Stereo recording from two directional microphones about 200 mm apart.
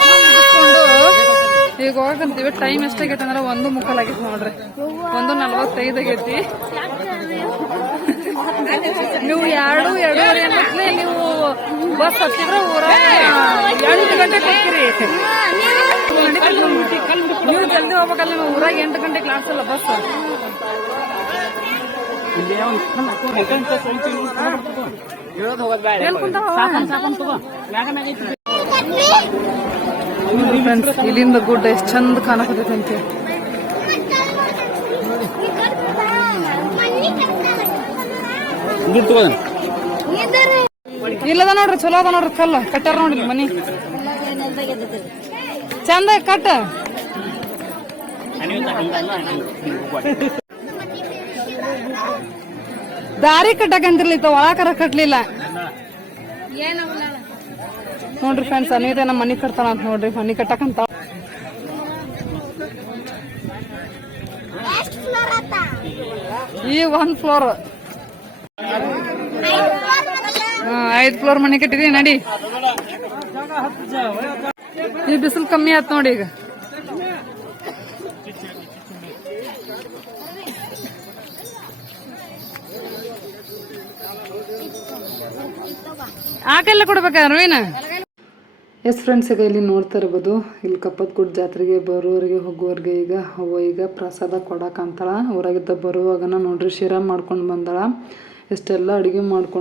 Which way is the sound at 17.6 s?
10° right (ahead or behind).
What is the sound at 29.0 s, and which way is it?
Speech, 20° right (ahead or behind).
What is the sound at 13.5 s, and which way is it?
Speech, centre (ahead or behind).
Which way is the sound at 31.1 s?
5° right (ahead or behind).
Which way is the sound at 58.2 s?
Centre (ahead or behind).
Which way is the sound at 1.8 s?
Centre (ahead or behind).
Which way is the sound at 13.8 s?
10° right (ahead or behind).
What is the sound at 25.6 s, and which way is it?
Speech, 30° right (ahead or behind).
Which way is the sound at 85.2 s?
55° right (ahead or behind).